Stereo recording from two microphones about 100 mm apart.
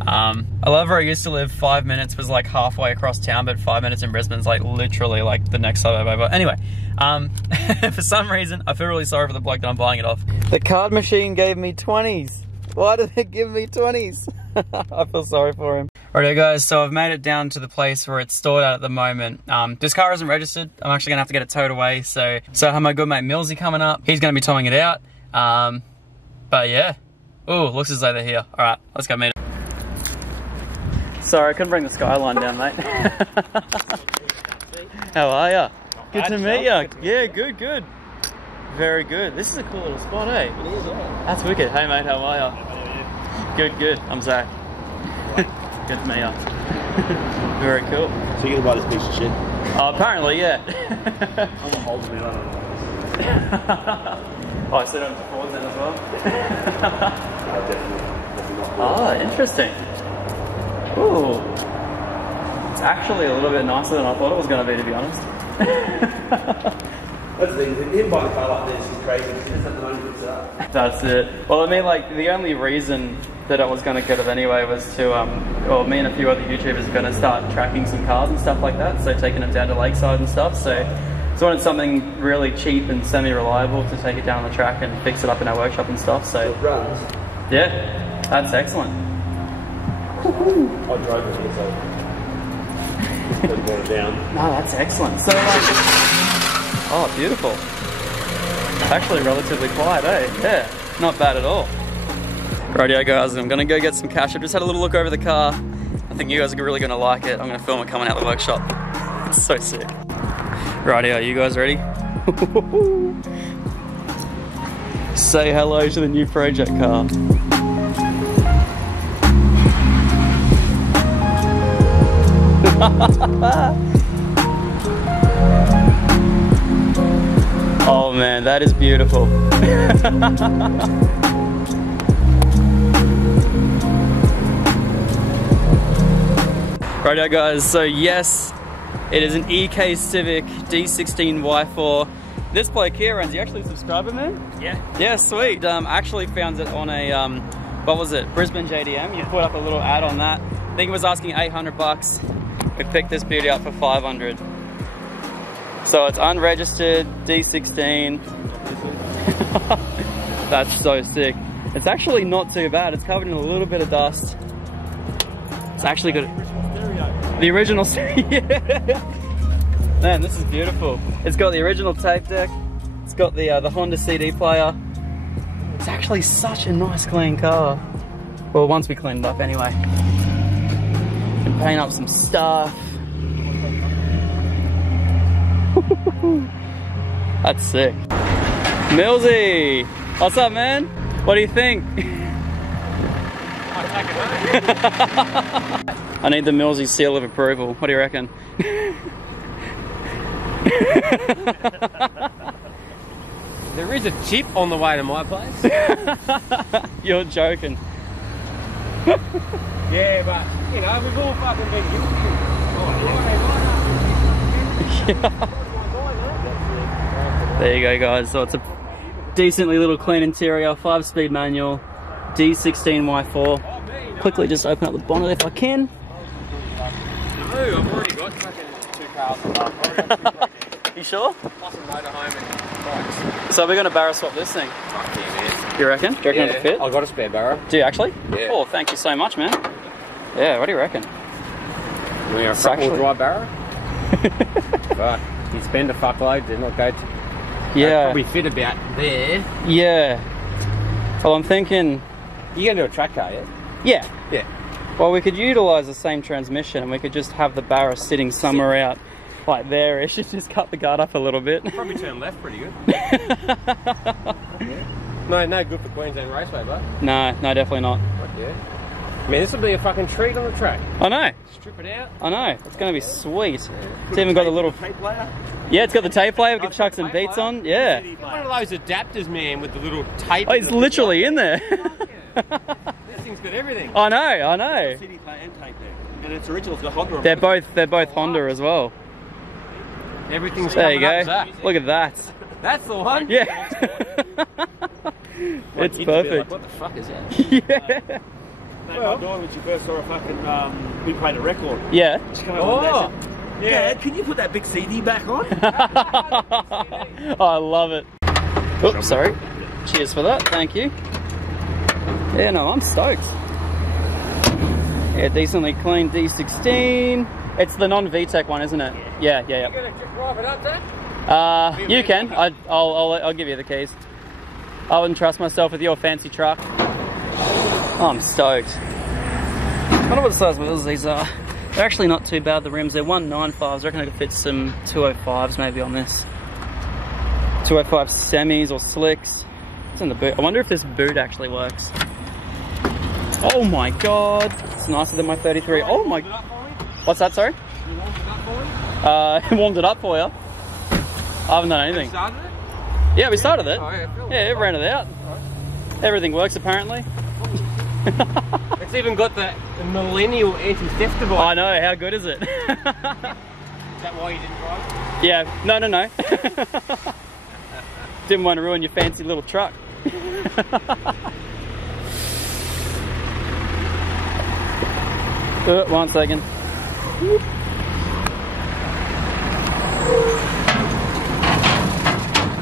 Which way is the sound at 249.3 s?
10° right (ahead or behind).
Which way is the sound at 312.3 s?
25° right (ahead or behind).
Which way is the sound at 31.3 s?
20° left (ahead or behind).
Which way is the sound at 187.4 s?
10° right (ahead or behind).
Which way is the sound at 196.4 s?
10° left (ahead or behind).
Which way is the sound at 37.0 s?
15° right (ahead or behind).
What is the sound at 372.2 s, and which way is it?
Spray, 15° right (ahead or behind).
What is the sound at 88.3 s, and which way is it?
Speech, 20° left (ahead or behind).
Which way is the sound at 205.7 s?
15° right (ahead or behind).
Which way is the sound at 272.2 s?
15° right (ahead or behind).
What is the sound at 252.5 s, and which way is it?
Speech, 20° left (ahead or behind).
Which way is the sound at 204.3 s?
15° left (ahead or behind).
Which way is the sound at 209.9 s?
25° left (ahead or behind).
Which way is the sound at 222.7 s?
15° left (ahead or behind).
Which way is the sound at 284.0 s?
15° right (ahead or behind).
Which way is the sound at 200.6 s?
5° right (ahead or behind).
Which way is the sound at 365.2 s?
15° right (ahead or behind).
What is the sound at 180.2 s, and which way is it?
Vehicle, 15° left (ahead or behind).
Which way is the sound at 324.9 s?
15° right (ahead or behind).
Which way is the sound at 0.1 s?
15° right (ahead or behind).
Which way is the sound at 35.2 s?
5° right (ahead or behind).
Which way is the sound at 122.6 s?
15° right (ahead or behind).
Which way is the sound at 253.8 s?
10° right (ahead or behind).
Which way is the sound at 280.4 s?
15° right (ahead or behind).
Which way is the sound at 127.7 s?
20° right (ahead or behind).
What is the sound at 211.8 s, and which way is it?
Speech, 20° right (ahead or behind).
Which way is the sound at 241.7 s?
15° left (ahead or behind).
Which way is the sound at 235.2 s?
15° right (ahead or behind).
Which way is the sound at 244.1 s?
10° right (ahead or behind).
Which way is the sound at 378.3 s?
15° right (ahead or behind).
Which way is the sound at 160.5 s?
15° right (ahead or behind).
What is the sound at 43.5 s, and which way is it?
Speech, 20° right (ahead or behind).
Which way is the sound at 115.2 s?
10° right (ahead or behind).